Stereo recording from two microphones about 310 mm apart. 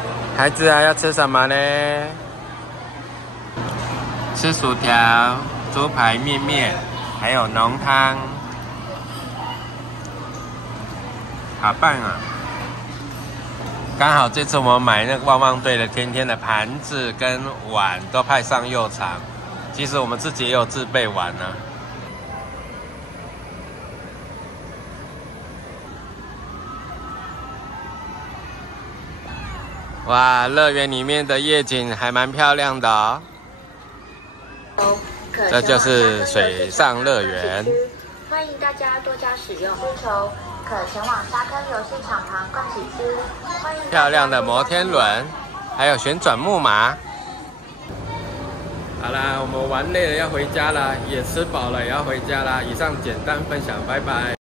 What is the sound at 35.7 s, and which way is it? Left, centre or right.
Speech, centre.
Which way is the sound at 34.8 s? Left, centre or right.
Left.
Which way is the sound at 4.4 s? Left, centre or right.
Centre.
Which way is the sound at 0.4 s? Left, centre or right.
Centre.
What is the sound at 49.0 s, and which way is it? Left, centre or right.
Speech, centre.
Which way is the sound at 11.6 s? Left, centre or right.
Centre.